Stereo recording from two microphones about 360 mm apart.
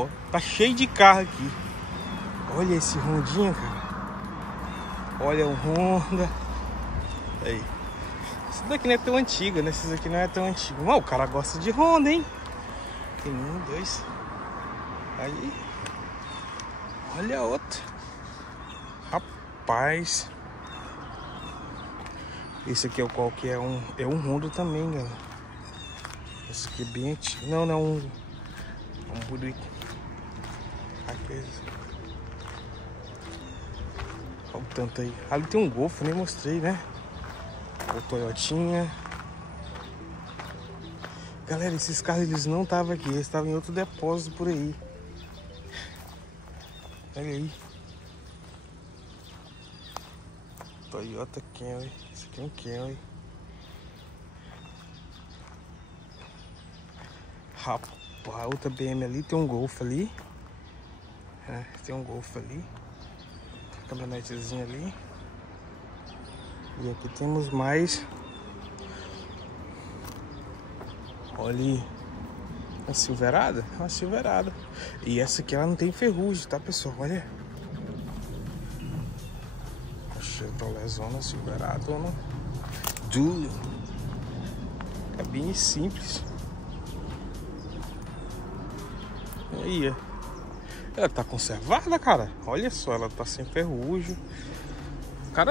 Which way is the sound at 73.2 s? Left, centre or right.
Left.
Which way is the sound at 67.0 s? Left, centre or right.
Centre.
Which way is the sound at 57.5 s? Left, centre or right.
Centre.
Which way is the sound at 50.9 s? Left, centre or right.
Centre.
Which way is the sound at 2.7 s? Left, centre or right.
Centre.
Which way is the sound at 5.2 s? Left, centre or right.
Centre.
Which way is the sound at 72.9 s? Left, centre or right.
Centre.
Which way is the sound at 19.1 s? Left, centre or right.
Centre.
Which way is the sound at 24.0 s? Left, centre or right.
Centre.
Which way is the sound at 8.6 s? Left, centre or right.
Centre.